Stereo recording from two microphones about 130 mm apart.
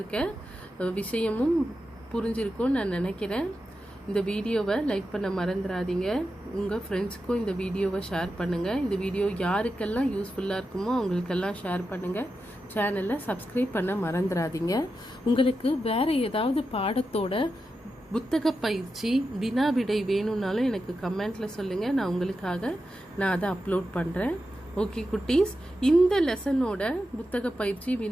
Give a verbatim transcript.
விஷயமும் புரிஞ்சிருக்கும்னு நான் நினைக்கிறேன். இந்த வீடியோவை லைக் பண்ண மறந்துடாதீங்க. உங்கள் ஃப்ரெண்ட்ஸ்க்கும் இந்த வீடியோவை ஷேர் பண்ணுங்கள். இந்த வீடியோ யாருக்கெல்லாம் யூஸ்ஃபுல்லாக இருக்குமோ அவங்களுக்கெல்லாம் ஷேர் பண்ணுங்கள். சேனலை சப்ஸ்கிரைப் பண்ண மறந்துடாதீங்க. உங்களுக்கு வேறு ஏதாவது பாடத்தோட புத்தக பயிற்சி வினா விடை வேணும்னாலும் எனக்கு கமெண்ட்டில் சொல்லுங்கள். நான் உங்களுக்காக நான் அதை அப்லோட் பண்ணுறேன். ஓகே குட்டீஸ், இந்த லெசனோட புத்தக பயிற்சி வினா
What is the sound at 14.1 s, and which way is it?
Speech, 20° left (ahead or behind).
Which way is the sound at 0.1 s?
10° left (ahead or behind).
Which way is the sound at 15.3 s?
45° left (ahead or behind).